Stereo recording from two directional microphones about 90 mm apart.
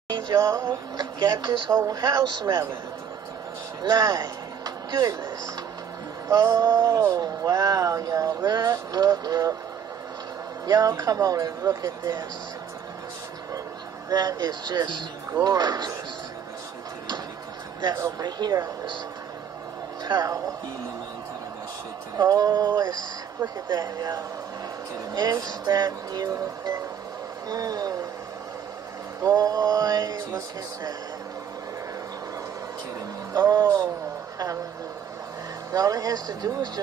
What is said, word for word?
Y'all got this whole house smelling. My goodness. Oh, wow, y'all. Look, look, look. Y'all come on and look at this. That is just gorgeous. That over here on this towel. Oh, it's, look at that, y'all. Is that beautiful? Mmm. Boy, look at that. Oh, hallelujah. And all it has to do is just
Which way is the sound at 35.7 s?
45° right (ahead or behind).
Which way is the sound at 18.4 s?
45° right (ahead or behind).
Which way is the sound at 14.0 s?
45° right (ahead or behind).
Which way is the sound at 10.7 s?
45° right (ahead or behind).